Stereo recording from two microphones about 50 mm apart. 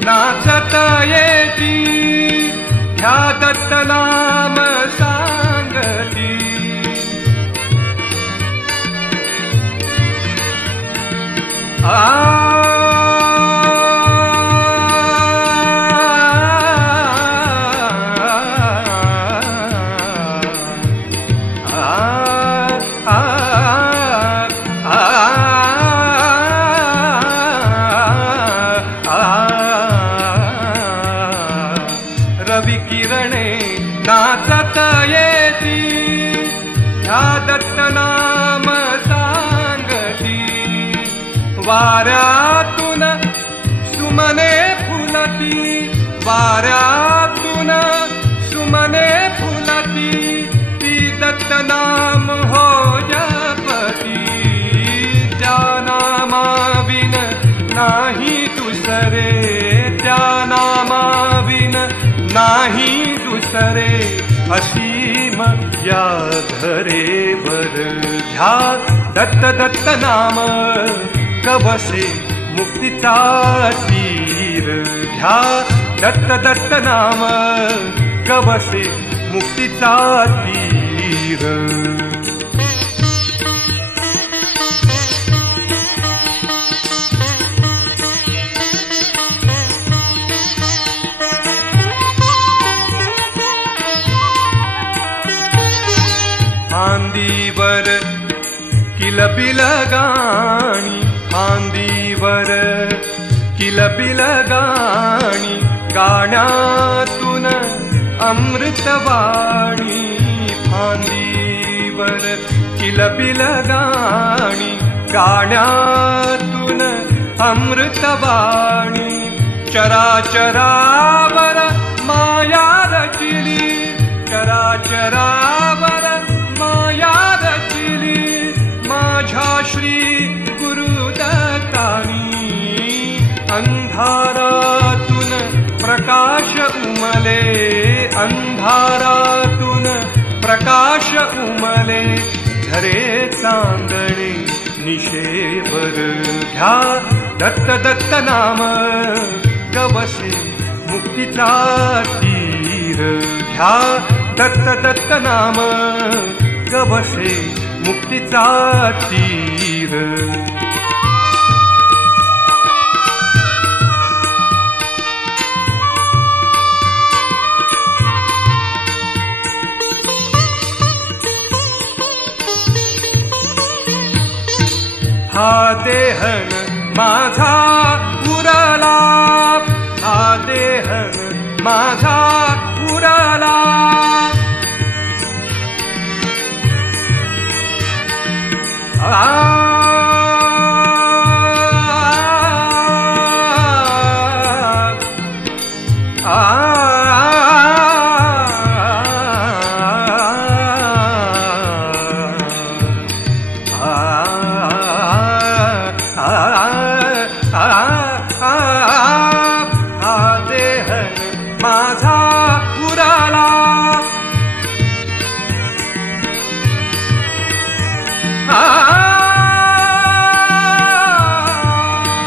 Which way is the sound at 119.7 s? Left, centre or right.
Left.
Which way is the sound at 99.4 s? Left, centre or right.
Centre.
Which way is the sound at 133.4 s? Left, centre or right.
Left.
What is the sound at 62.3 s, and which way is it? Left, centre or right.
Music, centre.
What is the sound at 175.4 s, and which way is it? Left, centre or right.
Music, left.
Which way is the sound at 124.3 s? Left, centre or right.
Left.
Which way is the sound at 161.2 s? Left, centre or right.
Centre.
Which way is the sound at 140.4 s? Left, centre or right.
Left.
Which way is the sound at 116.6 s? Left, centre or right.
Left.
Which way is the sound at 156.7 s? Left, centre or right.
Left.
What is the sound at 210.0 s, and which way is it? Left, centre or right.
Music, left.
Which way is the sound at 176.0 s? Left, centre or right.
Left.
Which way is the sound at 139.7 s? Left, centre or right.
Left.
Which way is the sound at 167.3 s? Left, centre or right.
Left.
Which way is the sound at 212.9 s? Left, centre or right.
Left.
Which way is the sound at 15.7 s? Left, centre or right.
Left.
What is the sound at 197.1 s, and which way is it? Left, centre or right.
Music, left.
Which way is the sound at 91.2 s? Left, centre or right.
Left.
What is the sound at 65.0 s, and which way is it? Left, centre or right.
Music, left.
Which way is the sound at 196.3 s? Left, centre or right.
Left.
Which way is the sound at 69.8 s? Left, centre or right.
Left.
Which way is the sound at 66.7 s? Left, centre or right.
Left.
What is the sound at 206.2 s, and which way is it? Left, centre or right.
Carnatic music, left.